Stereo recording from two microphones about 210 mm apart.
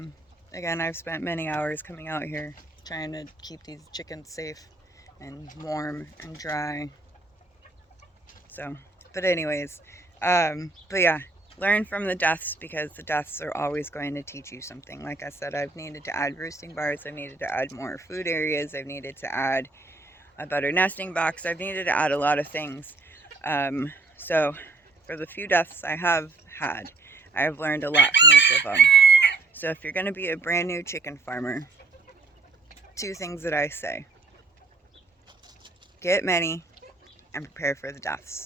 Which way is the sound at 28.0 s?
60° left (ahead or behind).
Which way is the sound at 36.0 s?
15° left (ahead or behind).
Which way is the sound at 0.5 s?
15° left (ahead or behind).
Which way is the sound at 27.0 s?
10° left (ahead or behind).